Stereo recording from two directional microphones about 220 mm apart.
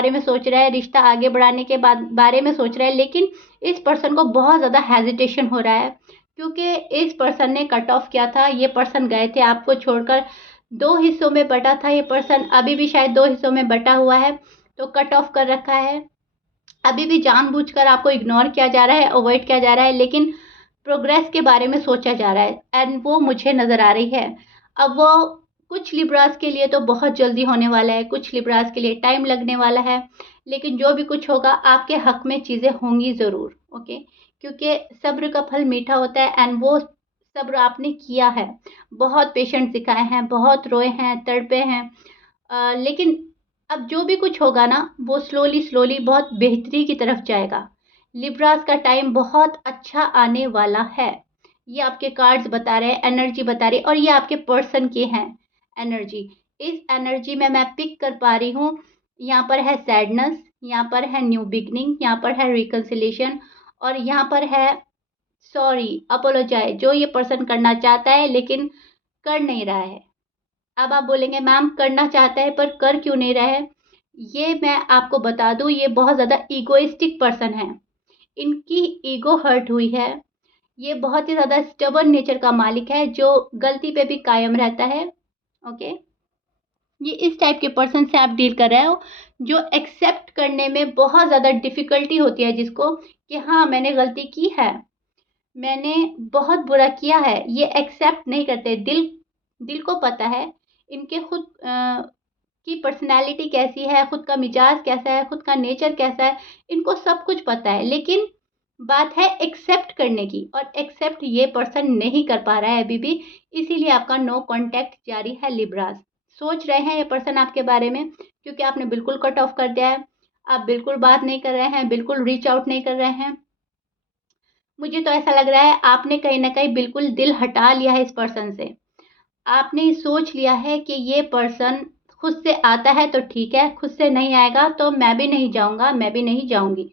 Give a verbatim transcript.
बारे में सोच रहा है, रिश्ता आगे बढ़ाने के बाद बारे में सोच रहा है, लेकिन इस पर्सन को बहुत ज़्यादा हेजिटेशन हो रहा है क्योंकि इस पर्सन ने कट ऑफ किया था। ये पर्सन गए थे आपको छोड़कर, दो हिस्सों में बटा था ये पर्सन, अभी भी शायद दो हिस्सों में बटा हुआ है, तो कट ऑफ कर रखा है। अभी भी जानबूझकर आपको इग्नोर किया जा रहा है, अवॉइड किया जा रहा है, लेकिन प्रोग्रेस के बारे में सोचा जा रहा है एंड वो मुझे नज़र आ रही है। अब वो कुछ लिब्रास के लिए तो बहुत जल्दी होने वाला है, कुछ लिब्रास के लिए टाइम लगने वाला है, लेकिन जो भी कुछ होगा आपके हक में चीज़ें होंगी ज़रूर, ओके, क्योंकि सब्र का फल मीठा होता है एंड वो सब्र आपने किया है, बहुत पेशेंस दिखाए हैं, बहुत रोए हैं, तड़पे हैं, आ, लेकिन अब जो भी कुछ होगा ना वो स्लोली स्लोली बहुत बेहतरी की तरफ जाएगा। लिब्रास का टाइम बहुत अच्छा आने वाला है, ये आपके कार्ड्स बता रहे हैं, एनर्जी बता रही है, और ये आपके पर्सन के हैं एनर्जी। इस एनर्जी में मैं पिक कर पा रही हूँ, यहाँ पर है सैडनेस, यहाँ पर है न्यू बिगनिंग, यहाँ पर है रिकन्सिलेशन, और यहाँ पर है सॉरी, अपोलोजाइज, जो ये पर्सन करना चाहता है लेकिन कर नहीं रहा है। अब आप बोलेंगे मैम करना चाहता है पर कर क्यों नहीं रहा है? ये मैं आपको बता दूँ, ये बहुत ज़्यादा ईगोइस्टिक पर्सन है, इनकी ईगो हर्ट हुई है, ये बहुत ही ज़्यादा स्टबर्न नेचर का मालिक है जो गलती पे भी कायम रहता है, ओके। ये इस टाइप के पर्सन से आप डील कर रहे हो जो एक्सेप्ट करने में बहुत ज़्यादा डिफ़िकल्टी होती है जिसको, कि हाँ मैंने गलती की है, मैंने बहुत बुरा किया है, ये एक्सेप्ट नहीं करते। दिल दिल को पता है इनके खुद आ, की पर्सनैलिटी कैसी है, खुद का मिजाज कैसा है, खुद का नेचर कैसा है, इनको सब कुछ पता है, लेकिन बात है एक्सेप्ट करने की, और एक्सेप्ट ये पर्सन नहीं कर पा रहा है अभी भी, इसीलिए आपका नो कांटेक्ट जारी है। लिब्रास सोच रहे हैं ये पर्सन आपके बारे में, क्योंकि आपने बिल्कुल कट ऑफ कर दिया है, आप बिल्कुल बात नहीं कर रहे हैं, बिल्कुल रीच आउट नहीं कर रहे हैं। मुझे तो ऐसा लग रहा है आपने कहीं ना कहीं बिल्कुल दिल हटा लिया है इस पर्सन से। आपने सोच लिया है कि ये पर्सन खुद से आता है तो ठीक है, खुद से नहीं आएगा तो मैं भी नहीं जाऊंगा, मैं भी नहीं जाऊंगी।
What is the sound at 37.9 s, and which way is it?
A woman's voice, 35° right (ahead or behind).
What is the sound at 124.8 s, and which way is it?
A woman's voice, 35° right (ahead or behind).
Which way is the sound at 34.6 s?
35° right (ahead or behind).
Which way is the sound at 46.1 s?
35° right (ahead or behind).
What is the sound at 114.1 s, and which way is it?
A woman's voice, 40° right (ahead or behind).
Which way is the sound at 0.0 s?
35° right (ahead or behind).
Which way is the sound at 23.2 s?
35° right (ahead or behind).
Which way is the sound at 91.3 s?
40° right (ahead or behind).